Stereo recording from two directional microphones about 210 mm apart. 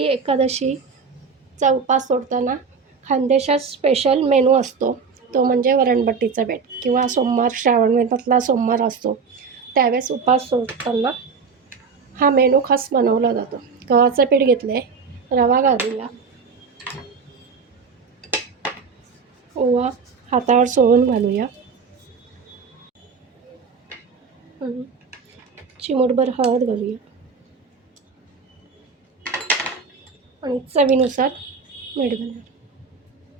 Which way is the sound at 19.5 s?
30° right (ahead or behind).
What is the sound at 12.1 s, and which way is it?
A woman's voice, 45° right (ahead or behind).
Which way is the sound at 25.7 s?
30° right (ahead or behind).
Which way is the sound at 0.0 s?
25° right (ahead or behind).